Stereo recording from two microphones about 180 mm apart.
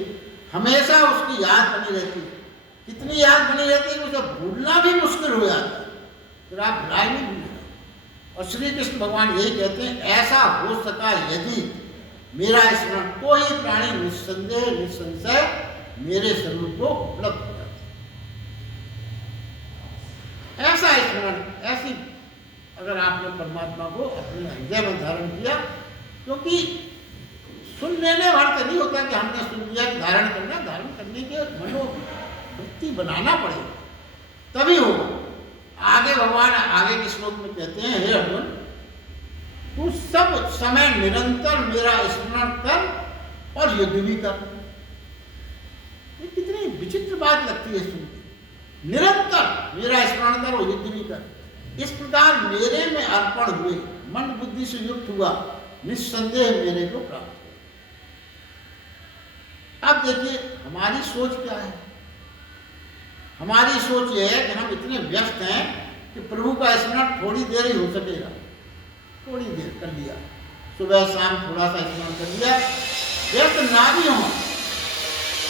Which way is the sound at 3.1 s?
35° left (ahead or behind).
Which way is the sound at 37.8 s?
30° left (ahead or behind).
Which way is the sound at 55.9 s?
35° left (ahead or behind).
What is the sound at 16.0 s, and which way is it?
A man's voice, 30° left (ahead or behind).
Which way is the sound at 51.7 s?
35° left (ahead or behind).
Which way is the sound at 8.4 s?
30° left (ahead or behind).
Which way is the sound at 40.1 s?
35° left (ahead or behind).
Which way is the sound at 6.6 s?
30° left (ahead or behind).